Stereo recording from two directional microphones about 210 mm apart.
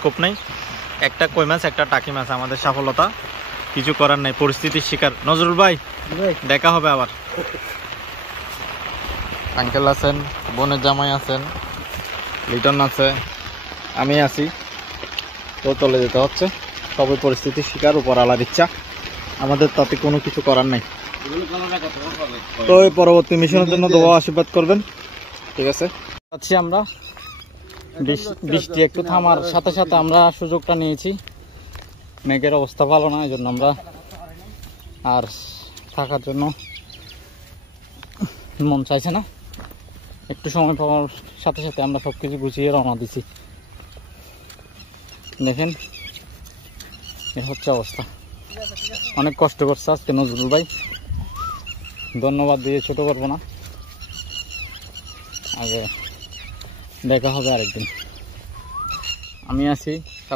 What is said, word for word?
খুব নাই, একটা কই মাছ একটা টাকি মাছ আমাদের সফলতা, কিছু করার নাই, পরিস্থিতির শিকার। নজরুল ভাই দেখা হবে আবার। আঙ্কেল আছেন, বোনের জামাই আছেন, লিটন আছে, আমি আছি, তো চলে যেতে হচ্ছে। সবাই পরিস্থিতির শিকার, উপর আলার ইচ্ছা, আমাদের তাতে কোনো কিছু করার নাই। তো এই পরবর্তী মিশনের জন্য দোয়া আশীর্বাদ করবেন, ঠিক আছে। আছি আমরা, বৃষ্টি একটু থামার সাথে সাথে আমরা সুযোগটা নিয়েছি, মেঘের অবস্থা ভালো না, এই জন্য আমরা আর থাকার জন্য মন চাইছে না। একটু সময় পাওয়ার সাথে সাথে আমরা সব কিছু গুছিয়ে রওনা দিছি। দেখেন এ হচ্ছে অবস্থা, অনেক কষ্ট করছে আজকে নজরুল ভাই, ধন্যবাদ দিয়ে ছোট করবো না। আগে দেখা হবে আরেকদিন। আমি আছি।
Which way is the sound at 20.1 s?
10° left (ahead or behind).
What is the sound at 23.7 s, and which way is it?
Speech, 5° right (ahead or behind).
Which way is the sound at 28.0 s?
15° left (ahead or behind).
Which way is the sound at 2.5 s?
10° left (ahead or behind).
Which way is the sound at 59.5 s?
5° left (ahead or behind).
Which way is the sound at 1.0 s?
5° right (ahead or behind).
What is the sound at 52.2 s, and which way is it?
Speech, 30° left (ahead or behind).